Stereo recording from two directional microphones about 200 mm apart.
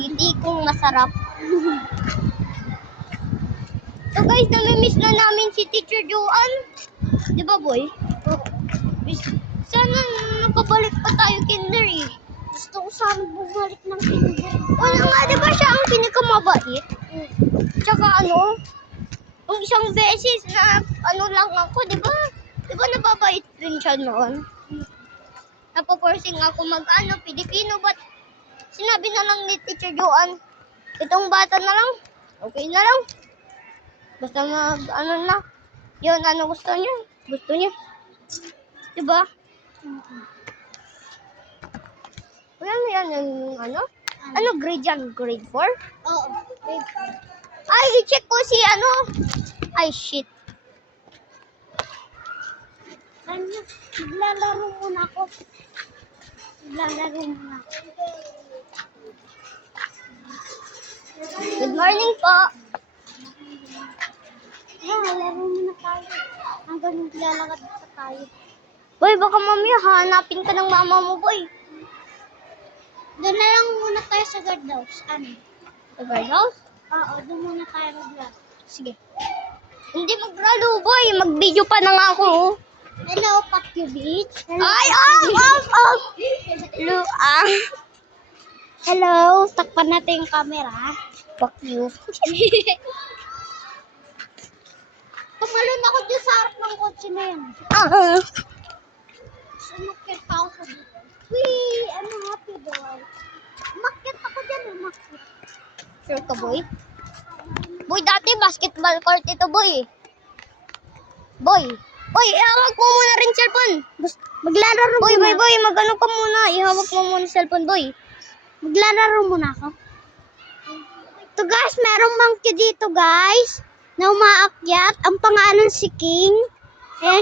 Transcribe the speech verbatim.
Hindi kong masarap. So guys, namimiss na namin si Teacher Joanne. Di ba boy? Oh. Sana nakabalik pa tayo kinder eh. Gusto ko sana bumalik ng kinder. Wala nga, di ba siya ang pinakamabait? Tsaka ano, yung isang beses na ano lang ako, di ba? Di ba nababait din siya noon? Napaporsing ako mag-ano, Pilipino, but sinabi na lang ni Teacher Joanne, itong bata na lang, okay na lang. Basta mag, ano na, yun, ano gusto niya? Gusto niya. Diba? Wala na yan, yung ano? Ano grade yan? Grade four? Oo, grade four. Ay, i-check ko si ano. Ay, shit. Ano? Naglalaro muna ako. Naglalaro muna ako. Good morning po. Ayan, laro muna tayo. Hanggang maglalakad pa tayo. Boy, baka mamaya hanapin ka ng mama mo, boy. Doon na lang muna tayo sa guardhouse. Ano? Sa guardhouse? Oo, doon muna tayo maglaro. Sige. Hindi maglaro, boy. Mag-video pa na nga ako. Hello, Pakyo Beach. Hello, ay, off, off, off. Hello, ah. Hello, takpan natin yung camera. Pakyo. Tumalon ako dyan sa harap ng kotse na yan. Ah. Umakit pa ako sa dito. Wee! Ano happy boy? Umakit ako dyan, umakit. Sure ka, boy? Boy, dati basketball court ito, boy. Boy. Boy, ihawak mo muna rin cellphone. Maglalaro boy, muna. Boy, boy, mag-ano ka muna. Ihawak mo muna cellphone, boy. Maglalaro muna ako. Ito guys, merong monkey dito, guys. Na umaakyat. Ang pangalan si King. Ayan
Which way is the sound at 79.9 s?
20° right (ahead or behind).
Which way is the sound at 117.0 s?
20° right (ahead or behind).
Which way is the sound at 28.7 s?
25° right (ahead or behind).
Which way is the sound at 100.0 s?
60° right (ahead or behind).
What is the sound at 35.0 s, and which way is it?
Speech, 10° right (ahead or behind).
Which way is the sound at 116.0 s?
5° right (ahead or behind).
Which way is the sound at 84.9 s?
15° left (ahead or behind).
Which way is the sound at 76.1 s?
25° right (ahead or behind).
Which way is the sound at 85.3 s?
5° left (ahead or behind).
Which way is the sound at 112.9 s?
40° right (ahead or behind).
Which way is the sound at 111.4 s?
20° left (ahead or behind).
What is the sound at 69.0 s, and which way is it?
Speech, 10° right (ahead or behind).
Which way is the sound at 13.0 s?
10° right (ahead or behind).